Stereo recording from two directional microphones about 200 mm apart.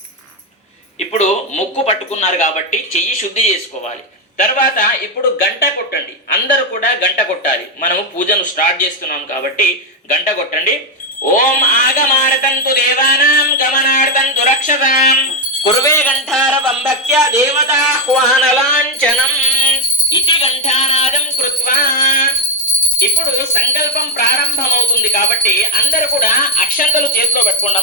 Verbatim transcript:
ఇప్పుడు ముక్కు పట్టుకున్నారు కాబట్టి చెయ్యి శుద్ధి చేసుకోవాలి. తర్వాత ఇప్పుడు గంట కొట్టండి. అందరూ కూడా గంట కొట్టాలి. మనము పూజను స్టార్ట్ చేస్తున్నాం కాబట్టి గంట కొట్టండి. ఓం ఆగమారతంతు దేవానాం గమనార్థంతు రక్షసాం కుర్వే గంఠారవం భక్త్యా దేవతాహ్వానలాంఛనం ఇతి గంఠానాదం కృత్వా. ఇప్పుడు సంకల్పం ప్రారంభమవుతుంది కాబట్టి అందరూ కూడా అక్షంతలు చేతిలో పెట్టుకోండి.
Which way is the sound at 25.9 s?
45° left (ahead or behind).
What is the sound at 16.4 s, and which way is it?
Music, 5° right (ahead or behind).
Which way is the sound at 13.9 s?
40° left (ahead or behind).